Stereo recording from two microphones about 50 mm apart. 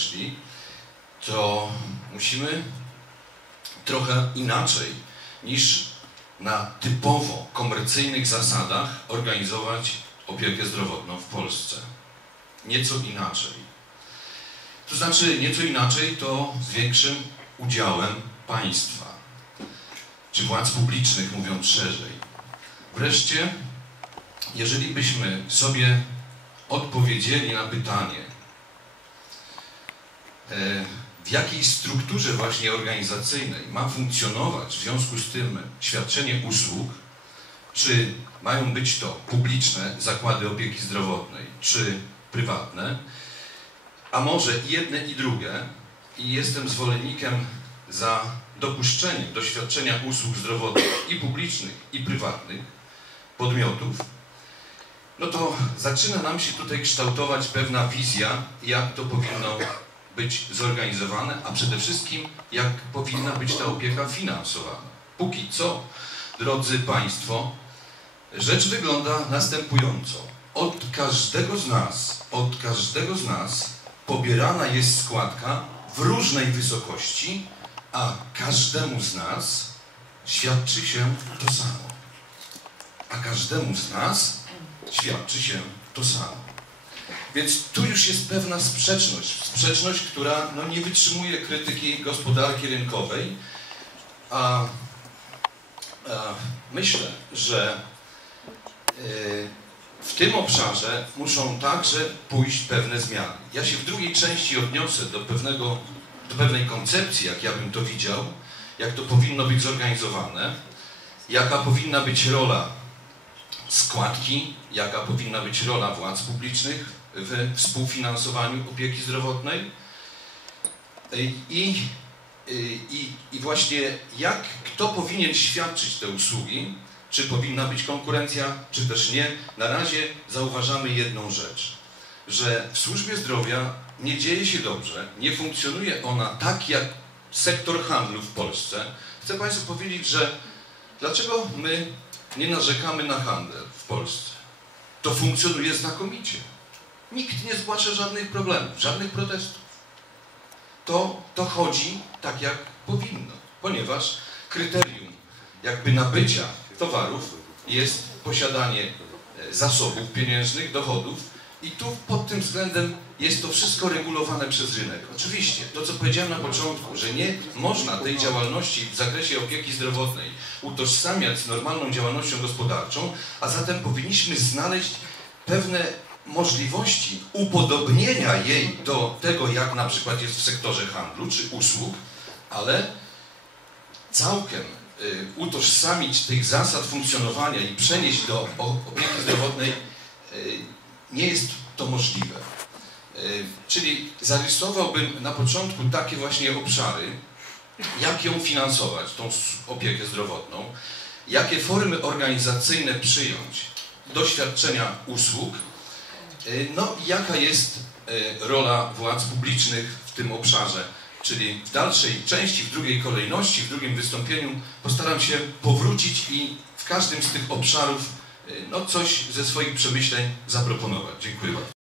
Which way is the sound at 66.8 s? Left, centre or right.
Centre.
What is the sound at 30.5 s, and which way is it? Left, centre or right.
Speech, centre.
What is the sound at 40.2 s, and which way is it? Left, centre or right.
A man's voice, centre.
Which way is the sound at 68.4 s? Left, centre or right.
Centre.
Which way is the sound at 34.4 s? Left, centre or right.
Centre.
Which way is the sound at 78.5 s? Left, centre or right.
Centre.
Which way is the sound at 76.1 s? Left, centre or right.
Right.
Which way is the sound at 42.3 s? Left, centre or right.
Centre.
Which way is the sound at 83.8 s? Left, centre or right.
Centre.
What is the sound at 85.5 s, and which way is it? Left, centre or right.
Speech, right.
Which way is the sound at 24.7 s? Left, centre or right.
Centre.